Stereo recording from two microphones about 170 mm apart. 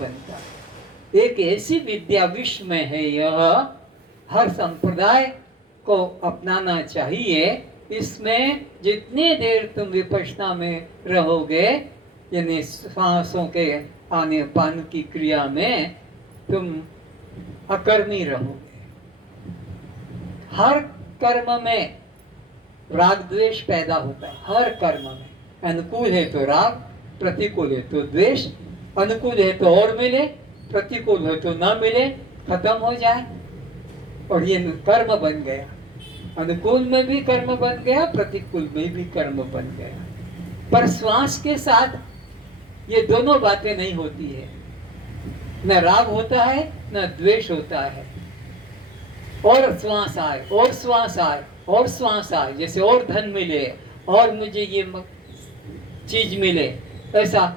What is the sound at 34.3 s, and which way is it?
Speech, 30° right (ahead or behind).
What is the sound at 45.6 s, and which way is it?
Speech, 30° right (ahead or behind).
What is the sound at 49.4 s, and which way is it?
Speech, 30° right (ahead or behind).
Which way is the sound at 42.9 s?
30° right (ahead or behind).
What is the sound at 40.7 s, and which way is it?
Speech, 30° right (ahead or behind).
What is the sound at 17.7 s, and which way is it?
Speech, 30° right (ahead or behind).